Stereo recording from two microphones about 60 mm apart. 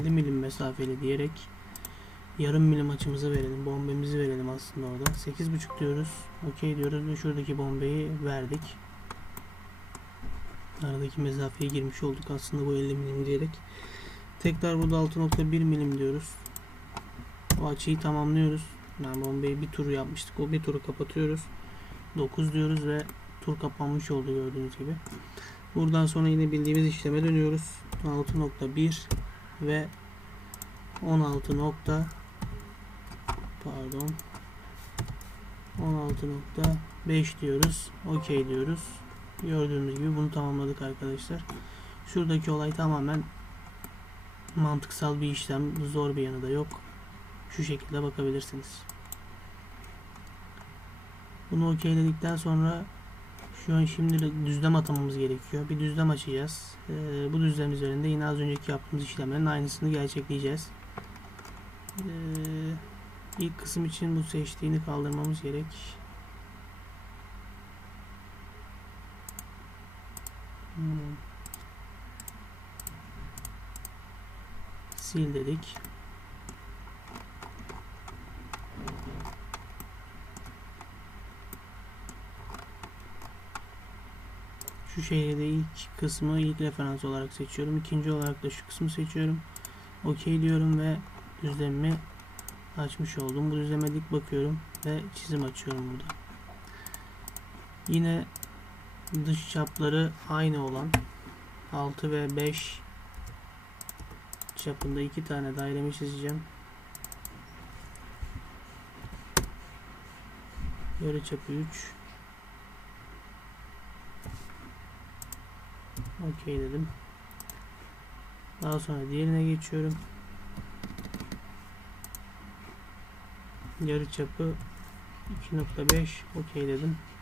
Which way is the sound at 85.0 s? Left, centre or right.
Centre.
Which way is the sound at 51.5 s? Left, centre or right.
Centre.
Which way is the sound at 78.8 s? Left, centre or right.
Left.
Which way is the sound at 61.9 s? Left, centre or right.
Right.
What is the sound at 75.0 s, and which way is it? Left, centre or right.
Speech, centre.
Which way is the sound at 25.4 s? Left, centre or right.
Centre.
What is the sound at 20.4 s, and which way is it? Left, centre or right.
Speech, centre.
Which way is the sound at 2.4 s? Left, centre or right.
Centre.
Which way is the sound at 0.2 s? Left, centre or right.
Centre.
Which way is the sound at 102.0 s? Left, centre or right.
Centre.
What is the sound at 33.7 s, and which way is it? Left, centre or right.
Speech, centre.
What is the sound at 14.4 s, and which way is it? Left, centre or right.
Speech, centre.